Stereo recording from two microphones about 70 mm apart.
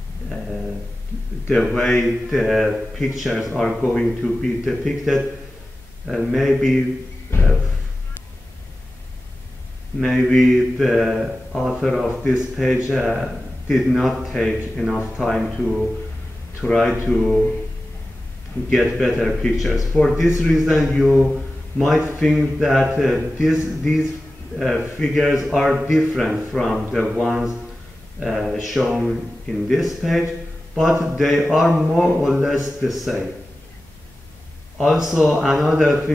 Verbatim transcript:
uh, the way the pictures are going to be depicted. Uh, maybe uh, maybe the author of this page uh, did not take enough time to try to get better pictures. For this reason, you might think that uh, this, these uh, figures are different from the ones uh, shown in this page, but they are more or less the same. Also, another thing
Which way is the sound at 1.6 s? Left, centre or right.
Centre.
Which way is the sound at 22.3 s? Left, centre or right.
Centre.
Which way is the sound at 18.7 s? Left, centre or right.
Centre.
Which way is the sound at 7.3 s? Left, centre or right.
Left.